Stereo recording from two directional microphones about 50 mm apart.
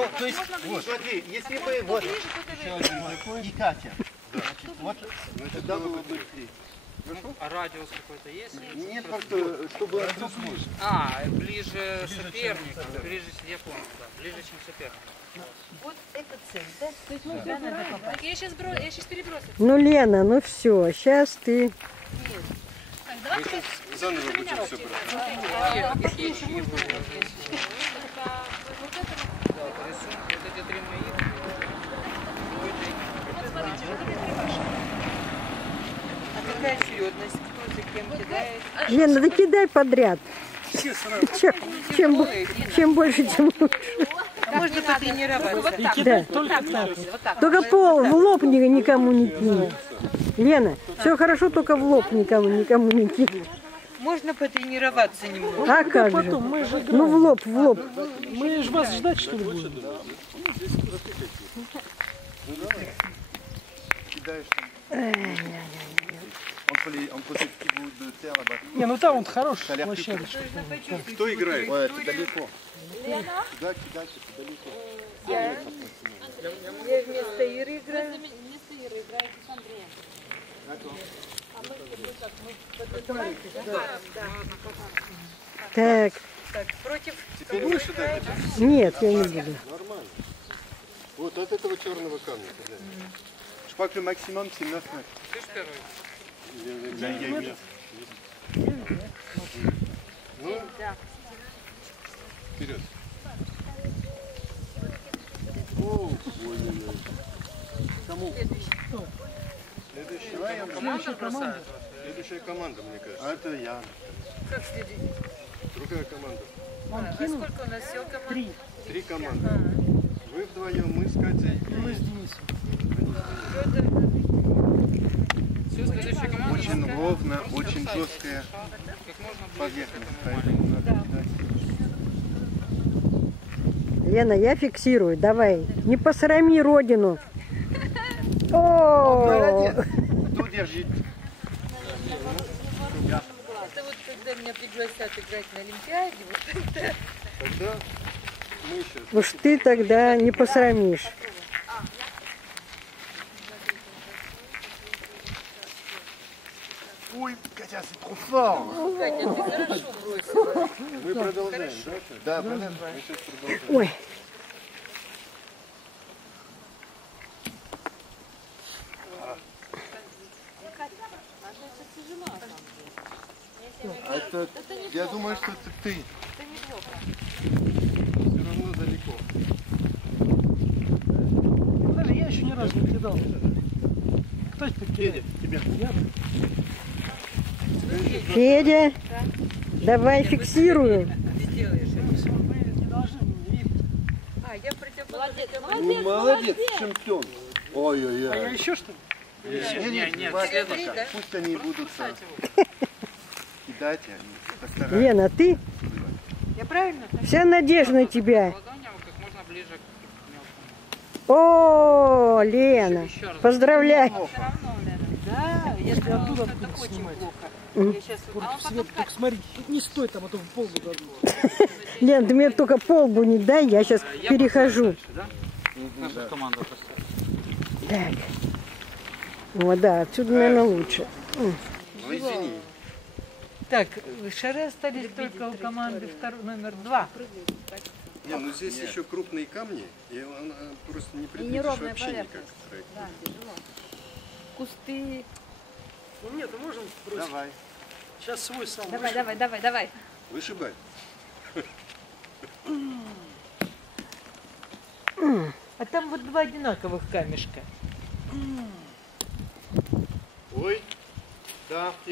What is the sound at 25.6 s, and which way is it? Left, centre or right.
Speech, centre.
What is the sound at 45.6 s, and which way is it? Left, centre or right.
Speech, right.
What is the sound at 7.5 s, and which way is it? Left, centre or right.
Speech, centre.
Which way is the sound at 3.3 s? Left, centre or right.
Centre.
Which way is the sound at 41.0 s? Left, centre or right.
Right.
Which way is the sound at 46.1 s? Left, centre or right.
Right.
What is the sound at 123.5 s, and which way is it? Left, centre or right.
Speech, centre.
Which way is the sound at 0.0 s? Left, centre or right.
Centre.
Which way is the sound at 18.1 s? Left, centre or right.
Centre.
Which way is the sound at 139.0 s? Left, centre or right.
Right.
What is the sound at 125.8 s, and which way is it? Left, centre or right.
Vehicle, centre.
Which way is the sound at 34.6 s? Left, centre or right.
Left.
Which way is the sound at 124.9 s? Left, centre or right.
Right.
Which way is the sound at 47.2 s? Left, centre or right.
Right.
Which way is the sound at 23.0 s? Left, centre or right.
Centre.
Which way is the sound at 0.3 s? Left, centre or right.
Centre.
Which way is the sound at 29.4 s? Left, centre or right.
Left.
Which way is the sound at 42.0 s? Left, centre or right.
Centre.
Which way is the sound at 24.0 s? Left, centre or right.
Centre.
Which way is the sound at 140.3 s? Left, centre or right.
Right.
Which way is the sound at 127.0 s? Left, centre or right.
Centre.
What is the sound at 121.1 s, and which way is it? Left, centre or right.
Speech, right.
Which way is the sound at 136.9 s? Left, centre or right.
Centre.